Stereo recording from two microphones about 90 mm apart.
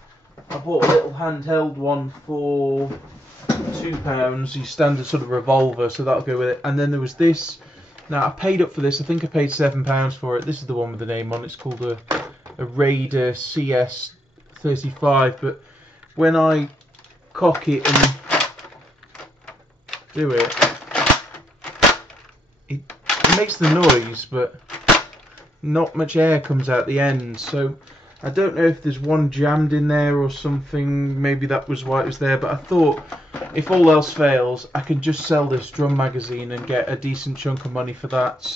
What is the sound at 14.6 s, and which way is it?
Speech, 15° right (ahead or behind).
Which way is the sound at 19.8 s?
Centre (ahead or behind).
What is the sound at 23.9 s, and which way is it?
Speech, 20° right (ahead or behind).